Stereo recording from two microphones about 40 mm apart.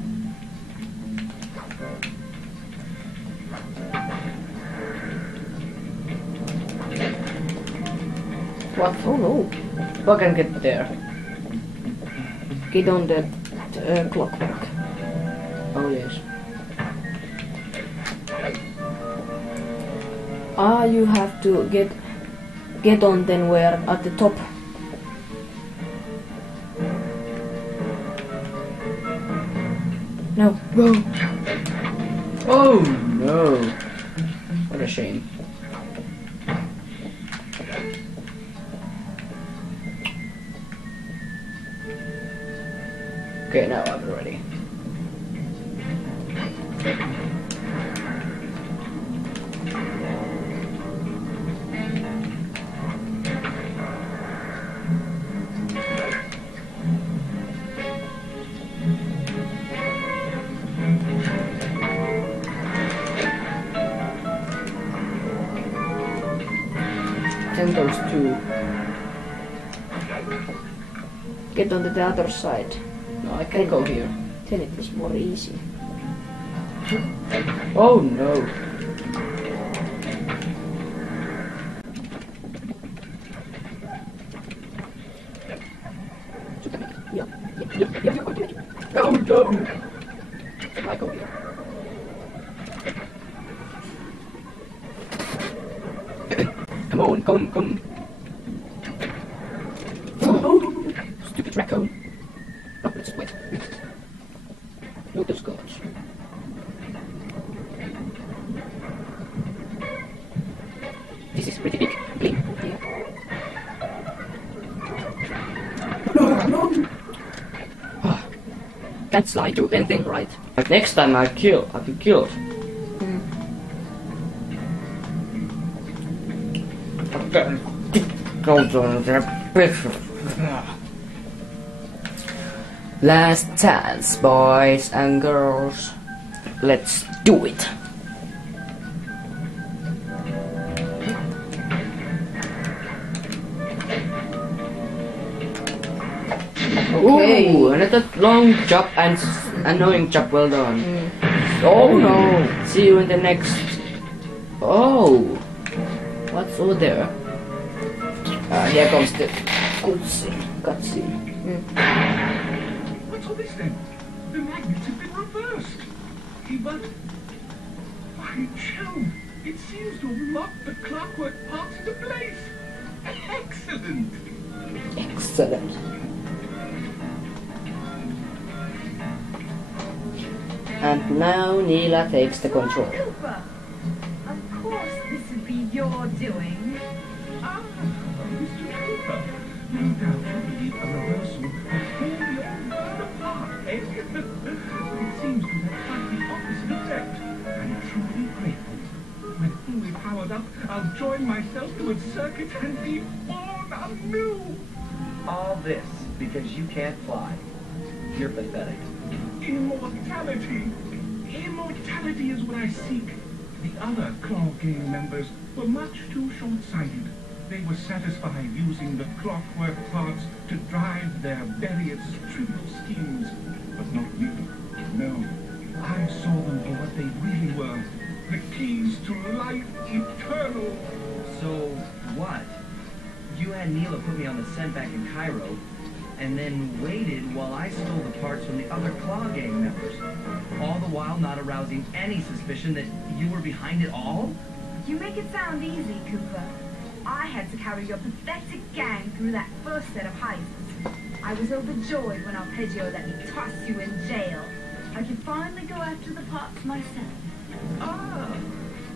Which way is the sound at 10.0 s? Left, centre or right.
Right.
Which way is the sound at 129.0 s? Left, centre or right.
Right.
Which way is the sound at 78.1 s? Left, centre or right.
Centre.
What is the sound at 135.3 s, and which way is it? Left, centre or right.
Speech, right.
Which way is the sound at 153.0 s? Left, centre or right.
Right.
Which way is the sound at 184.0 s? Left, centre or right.
Centre.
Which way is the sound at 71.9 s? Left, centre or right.
Left.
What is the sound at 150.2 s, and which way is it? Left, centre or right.
Speech, right.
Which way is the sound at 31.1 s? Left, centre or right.
Centre.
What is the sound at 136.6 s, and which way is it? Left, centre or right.
Speech, right.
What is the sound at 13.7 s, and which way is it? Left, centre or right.
Speech, left.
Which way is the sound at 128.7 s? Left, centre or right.
Right.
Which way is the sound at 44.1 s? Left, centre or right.
Right.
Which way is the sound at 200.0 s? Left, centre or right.
Centre.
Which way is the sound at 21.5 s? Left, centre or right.
Left.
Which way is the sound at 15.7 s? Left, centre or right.
Centre.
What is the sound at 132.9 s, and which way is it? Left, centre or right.
Speech, right.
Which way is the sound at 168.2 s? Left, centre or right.
Centre.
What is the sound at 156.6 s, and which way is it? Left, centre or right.
Speech, right.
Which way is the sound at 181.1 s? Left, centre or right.
Right.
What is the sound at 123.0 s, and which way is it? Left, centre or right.
Music, centre.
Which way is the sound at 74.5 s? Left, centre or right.
Left.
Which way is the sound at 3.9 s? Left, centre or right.
Centre.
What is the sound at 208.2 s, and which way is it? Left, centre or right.
A woman's voice, centre.